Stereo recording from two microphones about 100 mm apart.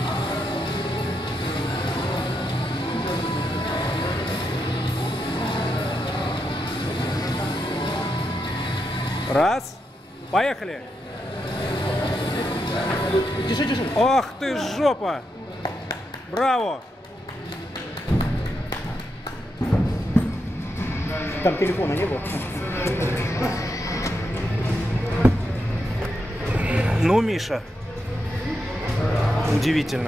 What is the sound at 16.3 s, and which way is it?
Speech, 5° left (ahead or behind).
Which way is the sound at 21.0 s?
25° left (ahead or behind).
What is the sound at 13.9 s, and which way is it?
Speech, 5° left (ahead or behind).